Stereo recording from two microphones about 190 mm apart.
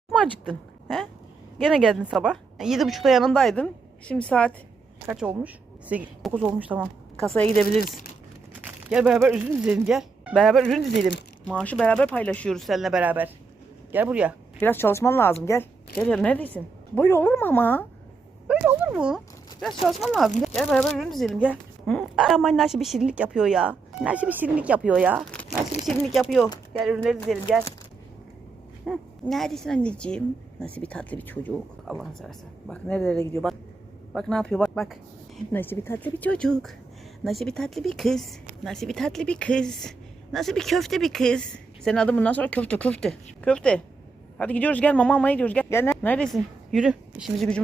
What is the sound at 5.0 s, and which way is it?
A woman's voice, 5° right (ahead or behind).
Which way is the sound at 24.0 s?
5° right (ahead or behind).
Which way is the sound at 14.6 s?
10° left (ahead or behind).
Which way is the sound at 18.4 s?
5° right (ahead or behind).